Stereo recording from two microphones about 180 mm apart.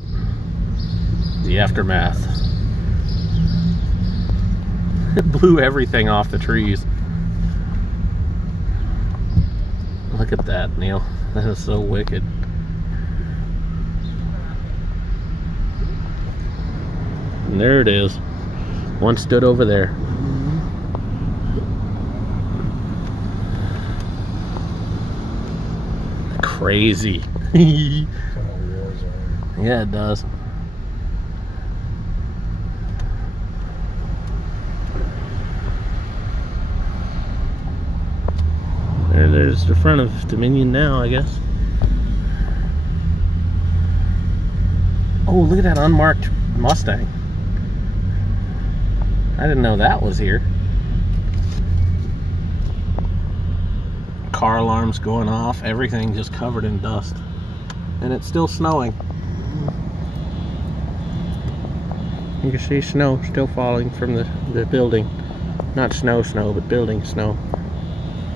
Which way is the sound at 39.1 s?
35° right (ahead or behind).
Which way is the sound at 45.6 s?
15° right (ahead or behind).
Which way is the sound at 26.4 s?
30° right (ahead or behind).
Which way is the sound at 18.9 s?
25° right (ahead or behind).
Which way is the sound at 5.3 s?
15° right (ahead or behind).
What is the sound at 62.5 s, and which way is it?
Speech, 15° right (ahead or behind).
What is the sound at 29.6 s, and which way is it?
Speech, 15° right (ahead or behind).